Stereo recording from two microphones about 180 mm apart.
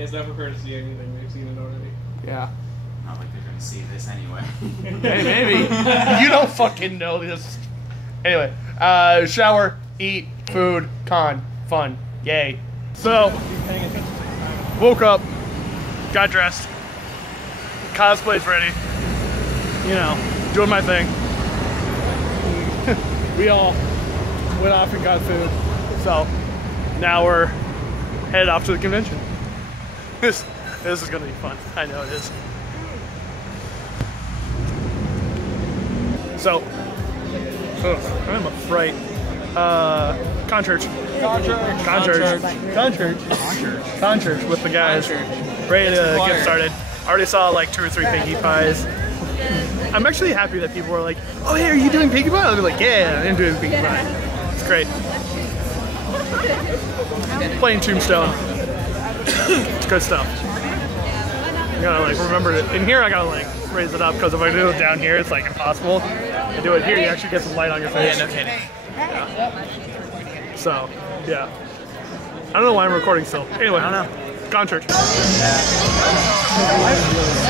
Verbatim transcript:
It's not prepared to see anything. They've seen it already. Yeah. Not like they're going to see this anyway. Hey, maybe. You don't fucking know this. Anyway, uh, shower, eat, food, con, fun. Yay. So, woke up, got dressed, cosplay's ready. You know, doing my thing. We all went off and got food. So, now we're headed off to the convention. This, this is going to be fun. I know it is. So, oh, I'm afraid. Uh, Conchurch. Conchurch. Conchurch. Conchurch. Conchurch. Conchurch with the guys. Ready to get started. I already saw like two or three Pinkie Pies. I'm actually happy that people were like, oh, hey, are you doing Pinkie Pie? I'll be like, yeah, I'm doing Pinkie Pie. It's great. Playing Tombstone. It's good stuff. I gotta like remember it. In here I gotta like raise it up because if I do it down here it's like impossible. I do it here, you actually get some light on your face. Yeah, no kidding. Yeah. So, yeah. I don't know why I'm recording still. Anyway, I don't know. Conchurch. Yeah.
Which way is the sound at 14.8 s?
5° left (ahead or behind).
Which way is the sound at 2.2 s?
20° left (ahead or behind).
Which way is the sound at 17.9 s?
10° left (ahead or behind).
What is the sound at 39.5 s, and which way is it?
Speech, 15° right (ahead or behind).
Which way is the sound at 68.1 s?
10° left (ahead or behind).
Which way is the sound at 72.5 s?
15° right (ahead or behind).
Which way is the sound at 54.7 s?
15° right (ahead or behind).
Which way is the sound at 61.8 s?
15° right (ahead or behind).